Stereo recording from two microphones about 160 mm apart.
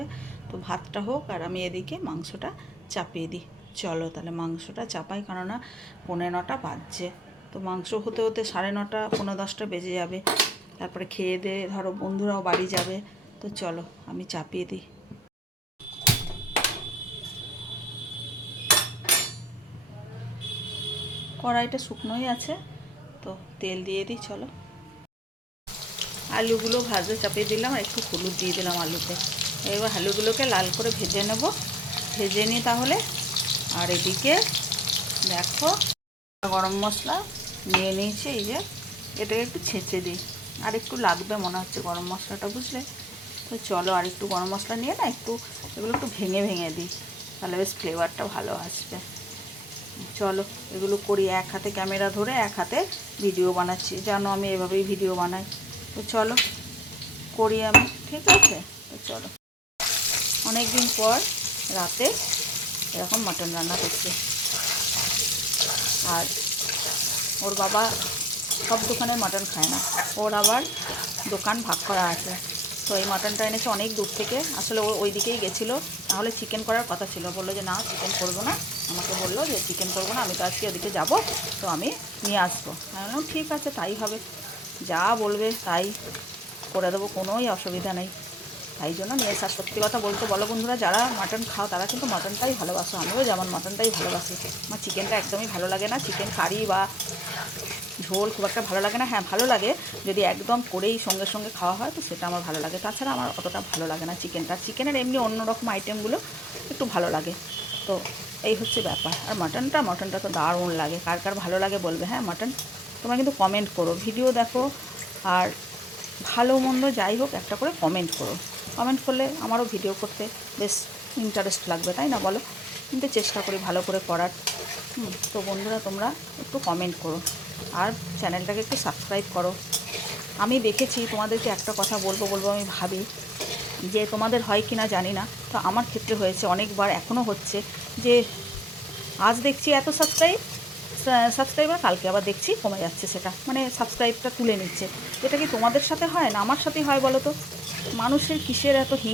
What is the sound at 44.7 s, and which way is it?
Speech, 10° left (ahead or behind).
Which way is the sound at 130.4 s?
15° left (ahead or behind).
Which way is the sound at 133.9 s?
15° left (ahead or behind).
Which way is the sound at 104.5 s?
10° left (ahead or behind).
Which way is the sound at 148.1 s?
15° left (ahead or behind).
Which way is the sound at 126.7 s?
10° left (ahead or behind).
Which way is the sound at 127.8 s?
15° left (ahead or behind).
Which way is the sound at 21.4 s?
10° left (ahead or behind).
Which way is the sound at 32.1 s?
10° left (ahead or behind).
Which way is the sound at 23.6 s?
10° left (ahead or behind).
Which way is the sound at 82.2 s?
10° left (ahead or behind).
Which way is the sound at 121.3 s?
20° left (ahead or behind).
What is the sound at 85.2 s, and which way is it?
Stir, 10° left (ahead or behind).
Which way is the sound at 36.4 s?
Centre (ahead or behind).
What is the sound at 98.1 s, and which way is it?
Stir, 5° left (ahead or behind).